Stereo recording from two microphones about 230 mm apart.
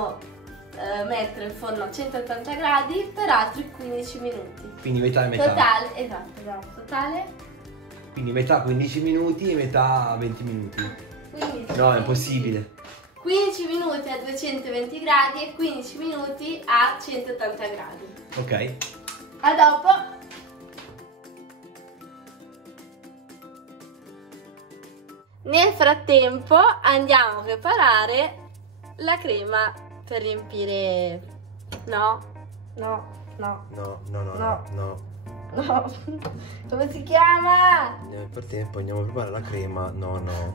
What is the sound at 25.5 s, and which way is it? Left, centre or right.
A woman's voice, right.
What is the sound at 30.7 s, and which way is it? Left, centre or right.
A woman's voice, right.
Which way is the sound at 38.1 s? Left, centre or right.
Left.